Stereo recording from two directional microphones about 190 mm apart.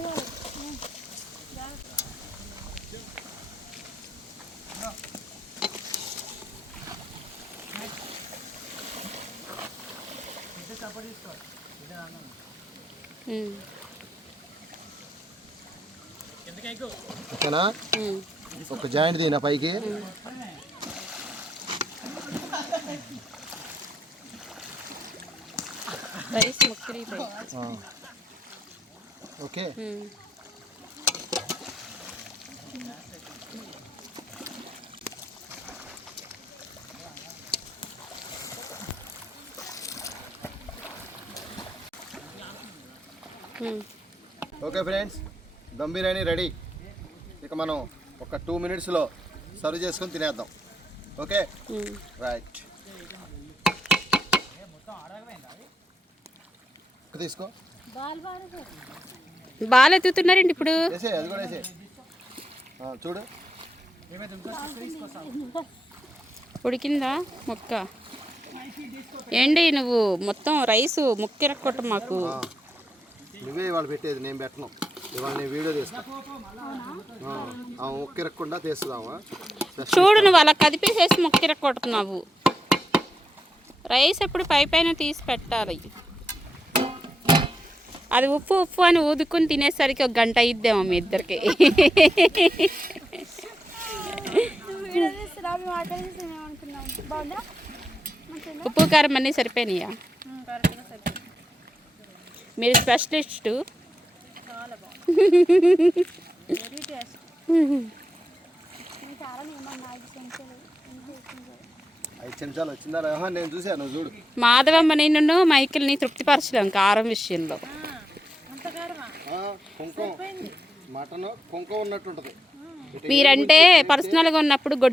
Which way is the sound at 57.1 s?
20° right (ahead or behind).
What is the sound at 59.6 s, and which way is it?
Speech, centre (ahead or behind).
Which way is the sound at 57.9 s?
25° left (ahead or behind).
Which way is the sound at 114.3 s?
5° right (ahead or behind).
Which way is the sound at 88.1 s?
10° right (ahead or behind).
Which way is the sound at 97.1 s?
Centre (ahead or behind).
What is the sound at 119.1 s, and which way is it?
Vehicle, 55° right (ahead or behind).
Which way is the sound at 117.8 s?
55° right (ahead or behind).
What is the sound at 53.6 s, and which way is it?
Music, 5° right (ahead or behind).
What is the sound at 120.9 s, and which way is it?
Speech, 35° right (ahead or behind).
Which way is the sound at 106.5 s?
5° left (ahead or behind).